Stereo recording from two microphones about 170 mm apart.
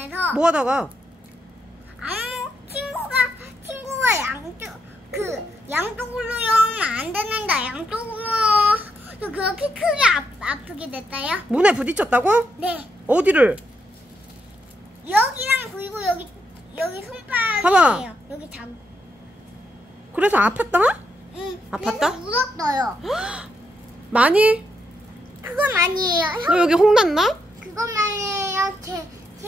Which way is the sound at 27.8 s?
20° right (ahead or behind).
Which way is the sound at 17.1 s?
10° right (ahead or behind).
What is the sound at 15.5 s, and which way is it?
Children playing, 10° right (ahead or behind).